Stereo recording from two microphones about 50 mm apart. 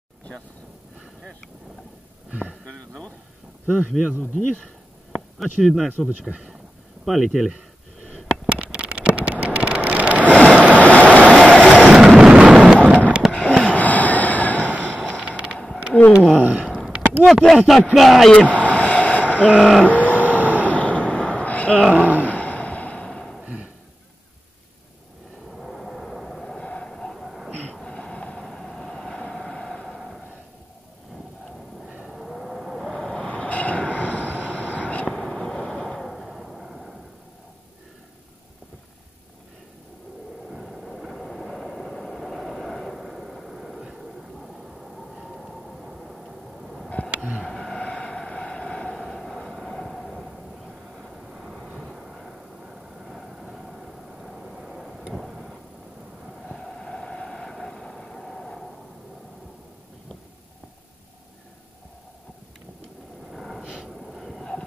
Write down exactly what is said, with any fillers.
Сейчас. Как тебя зовут? Так, меня зовут Денис. Очередная соточка. Полетели. О, вот это кайф! А, а.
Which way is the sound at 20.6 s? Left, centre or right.
Left.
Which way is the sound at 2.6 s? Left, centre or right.
Centre.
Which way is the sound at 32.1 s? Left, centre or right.
Centre.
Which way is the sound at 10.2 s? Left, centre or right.
Left.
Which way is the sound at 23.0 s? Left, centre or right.
Centre.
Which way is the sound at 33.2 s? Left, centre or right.
Left.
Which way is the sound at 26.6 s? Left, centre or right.
Left.